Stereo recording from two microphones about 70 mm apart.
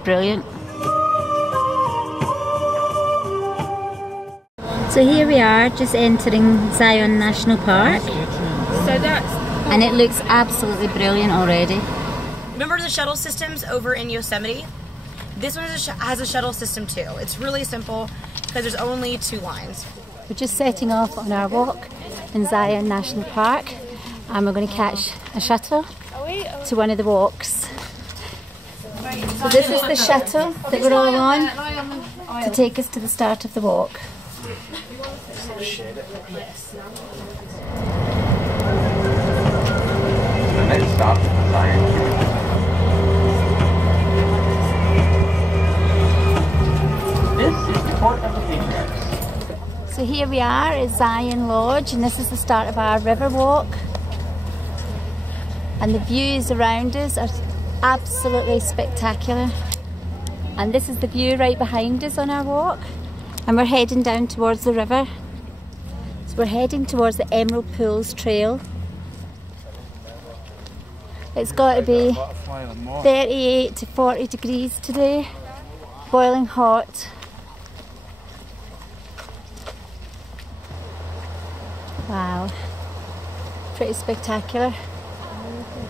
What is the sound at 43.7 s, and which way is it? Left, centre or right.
Vehicle, left.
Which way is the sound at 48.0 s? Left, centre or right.
Centre.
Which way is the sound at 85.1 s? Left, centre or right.
Right.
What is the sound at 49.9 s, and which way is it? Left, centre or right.
A woman's voice, centre.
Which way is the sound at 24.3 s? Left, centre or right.
Centre.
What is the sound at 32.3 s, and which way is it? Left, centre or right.
Speech, centre.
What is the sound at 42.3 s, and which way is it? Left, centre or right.
Vehicle, left.